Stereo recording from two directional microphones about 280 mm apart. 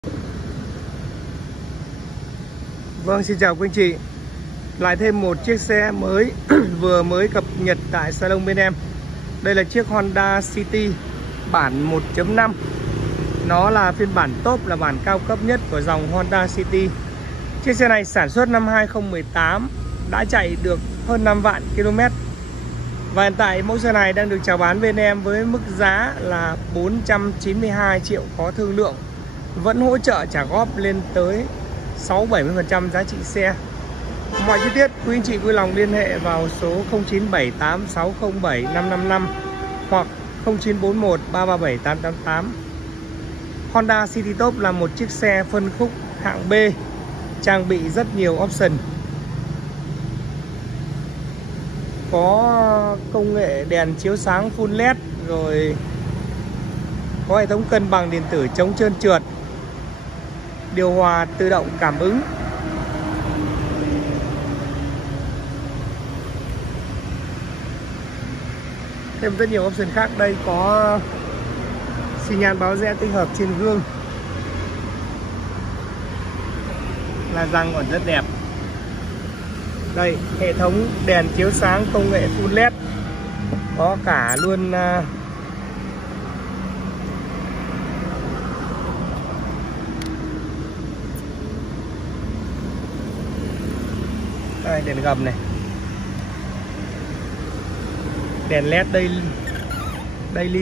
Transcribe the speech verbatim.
Vâng, xin chào quý anh chị. Lại thêm một chiếc xe mới vừa mới cập nhật tại salon bên em. Đây là chiếc Honda City bản một chấm năm. Nó là phiên bản top, là bản cao cấp nhất của dòng Honda City. Chiếc xe này sản xuất năm hai không một tám, đã chạy được hơn năm vạn ki lô mét. Và hiện tại mẫu xe này đang được chào bán bên em với mức giá là bốn trăm chín mươi hai triệu có thương lượng. Vẫn hỗ trợ trả góp lên tới sáu đến bảy mươi phần trăm giá trị xe. Mọi chi tiết quý anh chị vui lòng liên hệ vào số không chín bảy tám sáu không bảy năm năm năm hoặc không chín bốn một ba ba bảy tám tám tám. Honda City Top là một chiếc xe phân khúc hạng B, trang bị rất nhiều option. Có công nghệ đèn chiếu sáng full led, rồi có hệ thống cân bằng điện tử chống trơn trượt, điều hòa tự động cảm ứng, thêm rất nhiều option khác. Đây có xi nhan báo rẽ tích hợp trên gương, la răng còn rất đẹp. Đây, hệ thống đèn chiếu sáng công nghệ full led, có cả luôn uh, đây, đèn gầm này, đèn led đây, daily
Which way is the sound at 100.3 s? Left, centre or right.
Centre.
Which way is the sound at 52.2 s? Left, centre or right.
Right.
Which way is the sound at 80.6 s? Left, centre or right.
Centre.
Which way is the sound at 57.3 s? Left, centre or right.
Centre.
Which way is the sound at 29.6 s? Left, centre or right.
Centre.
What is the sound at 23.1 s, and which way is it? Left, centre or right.
Speech, centre.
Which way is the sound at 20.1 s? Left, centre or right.
Centre.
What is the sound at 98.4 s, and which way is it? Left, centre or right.
Speech, centre.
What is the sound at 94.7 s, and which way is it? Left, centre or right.
Speech, centre.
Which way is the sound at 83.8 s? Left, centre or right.
Centre.